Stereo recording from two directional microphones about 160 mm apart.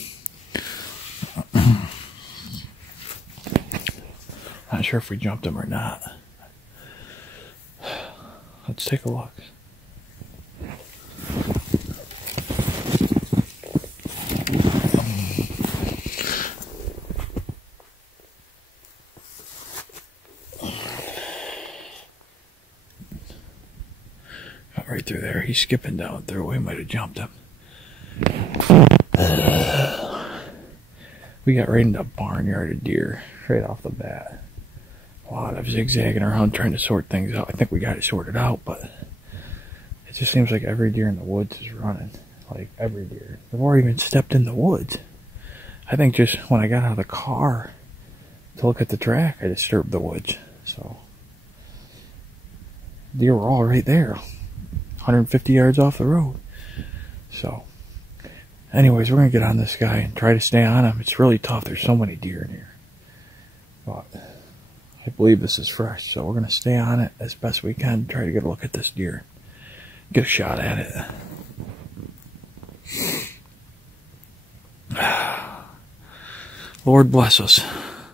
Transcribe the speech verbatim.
Not sure if we jumped him or not. Let's take a look. Right through there. He's skipping down through. We might have jumped him. Uh, we got right into a barnyard of deer right off the bat. A lot of zigzagging around trying to sort things out. I think we got it sorted out, but it just seems like every deer in the woods is running. Like every deer. They've already even stepped in the woods. I think just when I got out of the car to look at the track, I disturbed the woods. So deer were all right there. one hundred fifty yards off the road. So anyways, we're gonna get on this guy and try to stay on him. It's really tough. There's so many deer in here, but I believe this is fresh, so we're gonna stay on it as best we can. Try to get a look at this deer, get a shot at it. Lord bless us.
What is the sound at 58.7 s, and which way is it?
Speech, 15° right (ahead or behind).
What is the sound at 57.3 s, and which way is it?
Speech, 20° right (ahead or behind).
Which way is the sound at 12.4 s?
25° right (ahead or behind).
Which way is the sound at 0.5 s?
25° left (ahead or behind).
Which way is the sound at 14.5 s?
30° right (ahead or behind).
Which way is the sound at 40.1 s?
15° right (ahead or behind).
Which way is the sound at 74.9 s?
10° left (ahead or behind).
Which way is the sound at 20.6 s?
40° left (ahead or behind).